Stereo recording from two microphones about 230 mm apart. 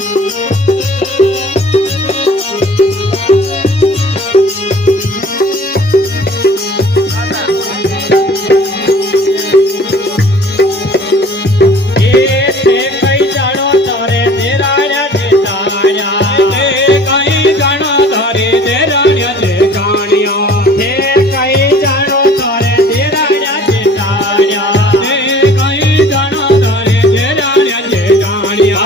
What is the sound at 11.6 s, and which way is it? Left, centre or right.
Music, left.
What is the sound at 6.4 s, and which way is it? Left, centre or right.
Music, left.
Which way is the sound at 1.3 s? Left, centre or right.
Left.